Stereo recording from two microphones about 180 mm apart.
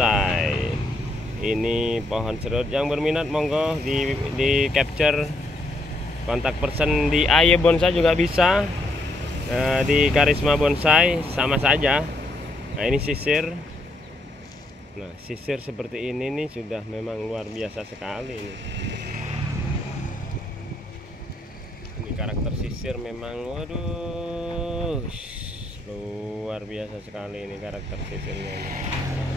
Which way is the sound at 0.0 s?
5° right (ahead or behind).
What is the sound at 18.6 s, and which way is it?
Vehicle, 80° right.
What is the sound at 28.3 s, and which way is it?
Vehicle, 65° right (ahead or behind).